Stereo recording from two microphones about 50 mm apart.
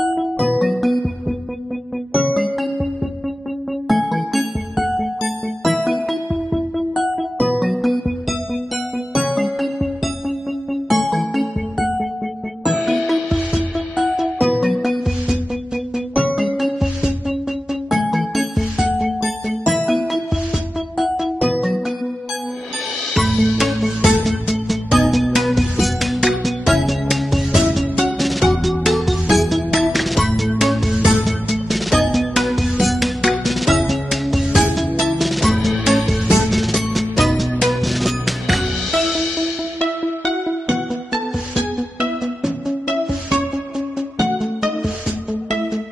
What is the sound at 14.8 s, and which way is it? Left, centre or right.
Music, centre.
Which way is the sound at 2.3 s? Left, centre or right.
Centre.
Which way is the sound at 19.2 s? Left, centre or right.
Centre.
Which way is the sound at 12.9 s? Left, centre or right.
Centre.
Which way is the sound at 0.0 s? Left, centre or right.
Centre.